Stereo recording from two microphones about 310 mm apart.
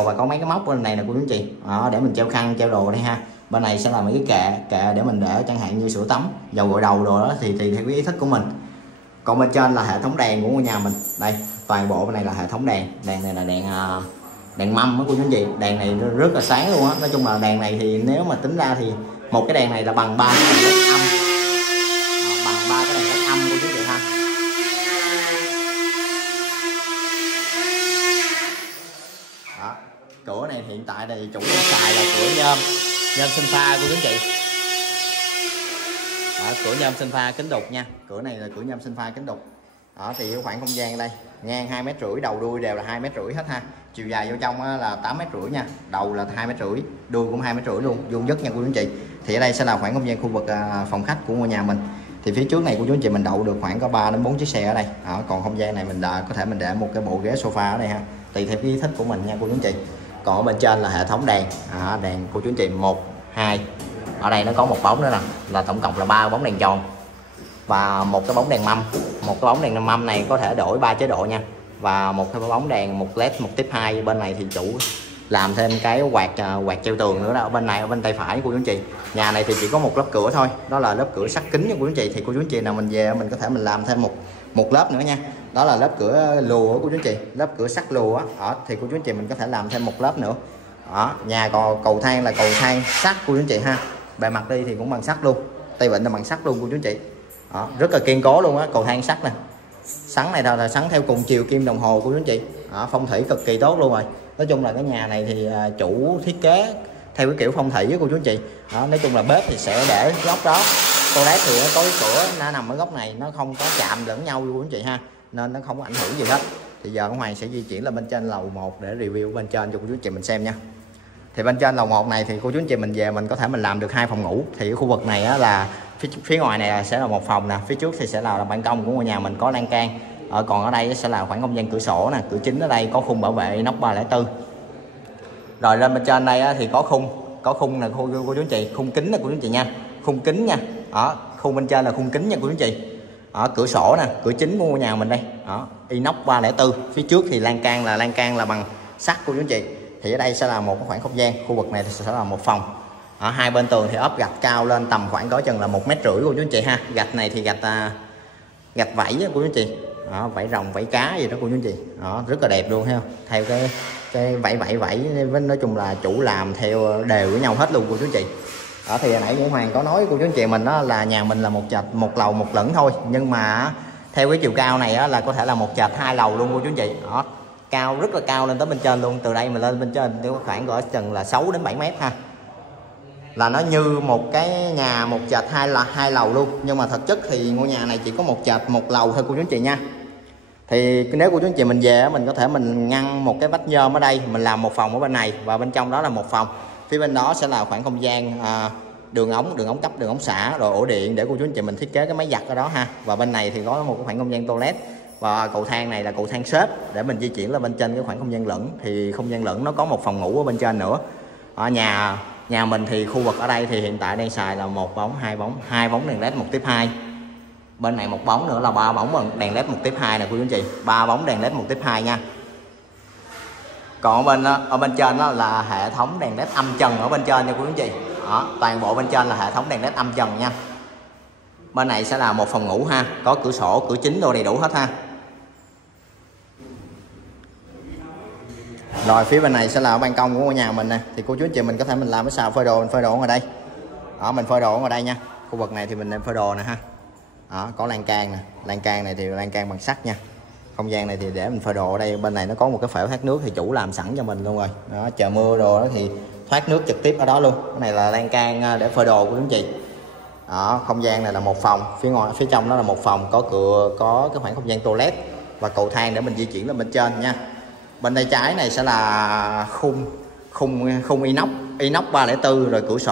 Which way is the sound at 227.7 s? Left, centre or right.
Centre.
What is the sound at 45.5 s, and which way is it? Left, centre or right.
A man's voice, centre.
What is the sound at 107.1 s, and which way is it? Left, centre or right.
A woman's voice, centre.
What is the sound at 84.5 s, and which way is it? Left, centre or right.
A man's voice, right.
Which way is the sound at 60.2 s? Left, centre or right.
Centre.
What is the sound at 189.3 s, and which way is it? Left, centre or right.
A man's voice, centre.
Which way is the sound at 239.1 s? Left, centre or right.
Centre.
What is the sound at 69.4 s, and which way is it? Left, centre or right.
Speech, centre.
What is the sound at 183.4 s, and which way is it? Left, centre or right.
A man's voice, centre.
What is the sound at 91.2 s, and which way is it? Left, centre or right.
A woman's voice, centre.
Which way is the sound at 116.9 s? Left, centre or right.
Centre.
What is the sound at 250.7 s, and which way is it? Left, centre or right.
A man's voice, centre.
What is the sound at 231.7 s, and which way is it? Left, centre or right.
A man's voice, centre.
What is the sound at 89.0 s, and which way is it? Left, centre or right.
A man's voice, centre.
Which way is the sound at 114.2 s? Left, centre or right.
Centre.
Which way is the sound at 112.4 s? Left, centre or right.
Centre.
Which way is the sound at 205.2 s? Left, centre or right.
Centre.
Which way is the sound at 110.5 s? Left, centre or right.
Centre.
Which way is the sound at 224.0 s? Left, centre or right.
Centre.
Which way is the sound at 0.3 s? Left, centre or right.
Centre.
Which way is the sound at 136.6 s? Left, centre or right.
Centre.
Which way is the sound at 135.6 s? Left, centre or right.
Centre.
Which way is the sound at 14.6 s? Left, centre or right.
Centre.